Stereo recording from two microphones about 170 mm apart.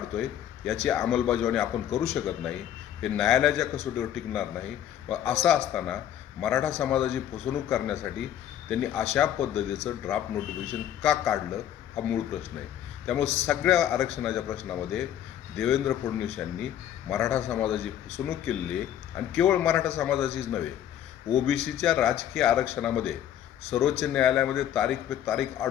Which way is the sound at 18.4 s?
Centre (ahead or behind).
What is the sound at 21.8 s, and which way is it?
A man's voice, centre (ahead or behind).